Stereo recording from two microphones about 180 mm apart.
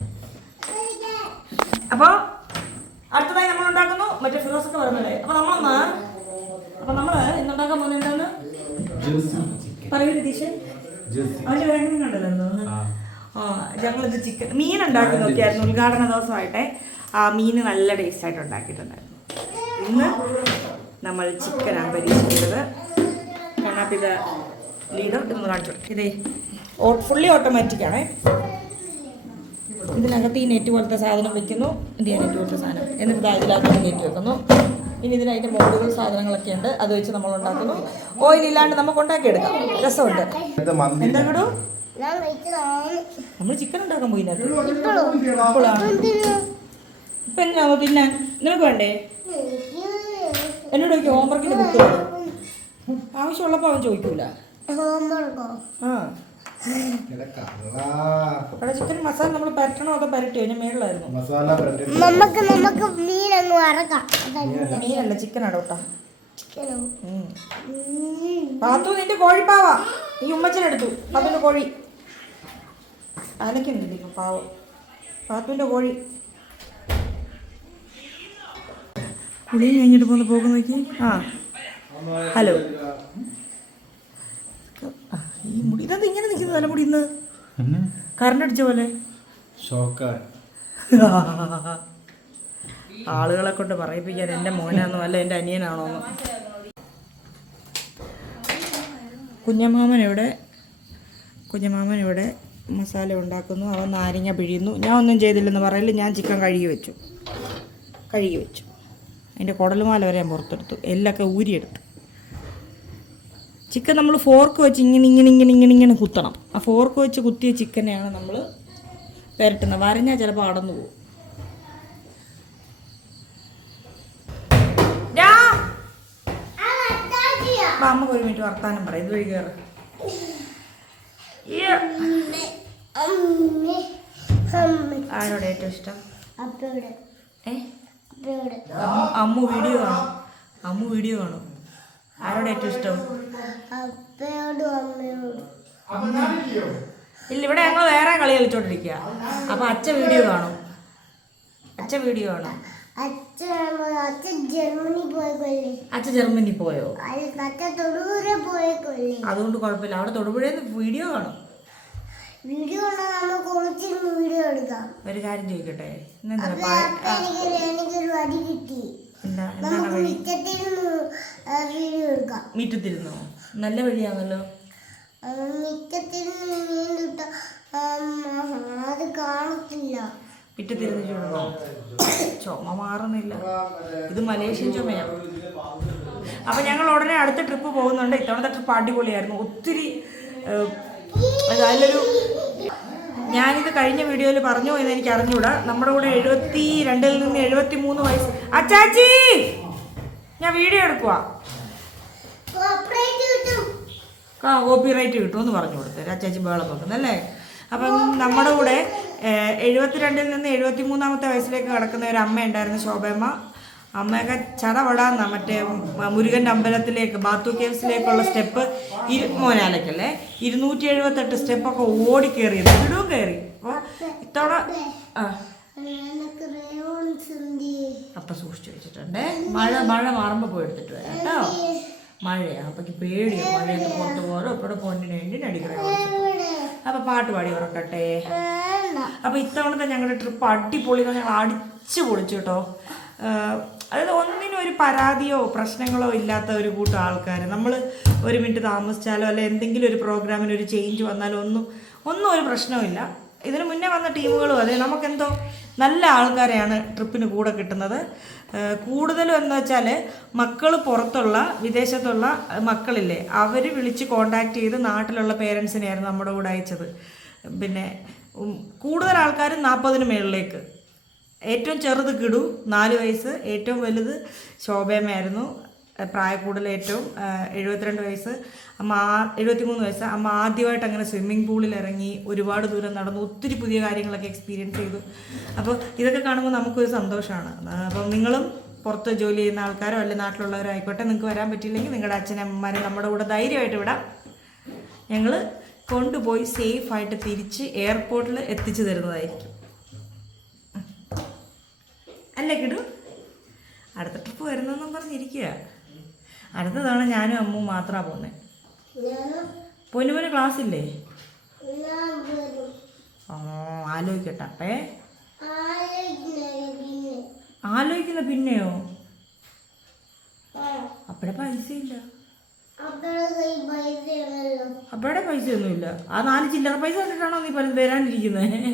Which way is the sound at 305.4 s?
Centre (ahead or behind).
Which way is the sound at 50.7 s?
30° right (ahead or behind).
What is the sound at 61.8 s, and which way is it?
Speech, 5° left (ahead or behind).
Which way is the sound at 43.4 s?
40° right (ahead or behind).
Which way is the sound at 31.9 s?
40° right (ahead or behind).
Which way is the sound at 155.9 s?
Centre (ahead or behind).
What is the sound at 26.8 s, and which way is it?
Speech, 40° right (ahead or behind).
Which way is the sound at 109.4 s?
40° left (ahead or behind).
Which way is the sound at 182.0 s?
15° right (ahead or behind).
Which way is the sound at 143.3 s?
15° right (ahead or behind).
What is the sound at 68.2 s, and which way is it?
A woman's voice, 20° right (ahead or behind).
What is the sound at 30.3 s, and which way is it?
Speech, 35° right (ahead or behind).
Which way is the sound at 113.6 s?
45° left (ahead or behind).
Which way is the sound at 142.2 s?
Centre (ahead or behind).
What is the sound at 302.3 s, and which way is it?
A man's voice, 5° left (ahead or behind).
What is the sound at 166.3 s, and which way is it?
Child singing, 15° right (ahead or behind).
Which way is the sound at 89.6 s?
35° right (ahead or behind).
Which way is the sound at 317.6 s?
5° left (ahead or behind).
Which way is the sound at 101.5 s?
50° left (ahead or behind).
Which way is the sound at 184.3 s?
Centre (ahead or behind).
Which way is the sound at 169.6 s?
20° right (ahead or behind).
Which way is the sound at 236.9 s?
5° right (ahead or behind).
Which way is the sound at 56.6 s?
15° left (ahead or behind).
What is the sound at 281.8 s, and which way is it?
A man's voice, centre (ahead or behind).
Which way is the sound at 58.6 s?
25° right (ahead or behind).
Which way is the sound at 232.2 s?
5° right (ahead or behind).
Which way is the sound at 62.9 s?
10° right (ahead or behind).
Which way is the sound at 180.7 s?
5° left (ahead or behind).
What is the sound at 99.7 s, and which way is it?
Speech, 45° left (ahead or behind).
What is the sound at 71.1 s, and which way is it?
Speech, 25° right (ahead or behind).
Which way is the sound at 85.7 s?
20° left (ahead or behind).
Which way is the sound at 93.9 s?
10° left (ahead or behind).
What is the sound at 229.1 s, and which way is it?
A woman's voice, 5° right (ahead or behind).